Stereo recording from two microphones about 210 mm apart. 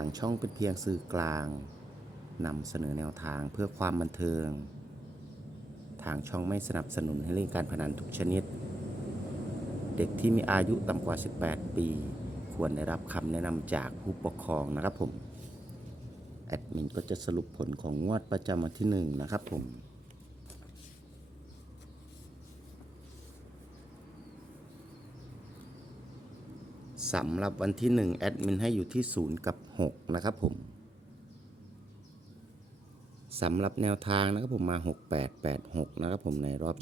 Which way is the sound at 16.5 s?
15° right (ahead or behind).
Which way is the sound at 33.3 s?
30° right (ahead or behind).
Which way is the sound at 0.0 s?
20° right (ahead or behind).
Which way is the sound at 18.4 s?
20° right (ahead or behind).